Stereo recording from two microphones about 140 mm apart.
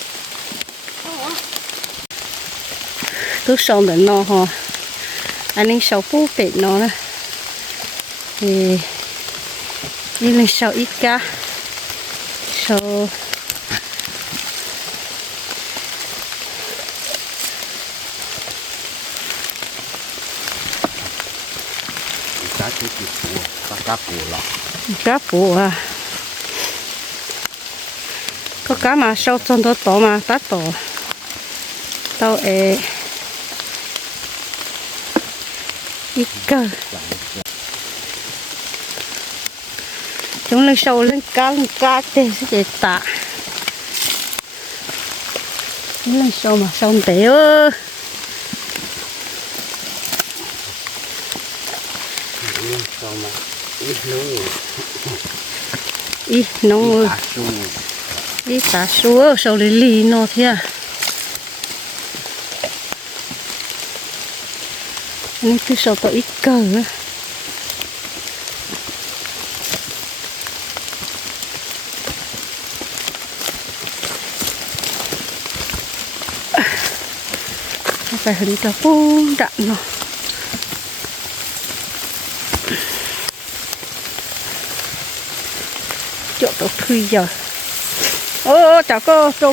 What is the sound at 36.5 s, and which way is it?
Speech, 5° right (ahead or behind).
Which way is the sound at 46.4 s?
40° left (ahead or behind).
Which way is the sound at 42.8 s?
5° right (ahead or behind).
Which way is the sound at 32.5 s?
5° right (ahead or behind).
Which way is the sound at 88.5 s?
5° right (ahead or behind).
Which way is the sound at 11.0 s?
5° right (ahead or behind).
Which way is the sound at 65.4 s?
Centre (ahead or behind).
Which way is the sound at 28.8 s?
Centre (ahead or behind).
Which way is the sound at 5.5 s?
10° right (ahead or behind).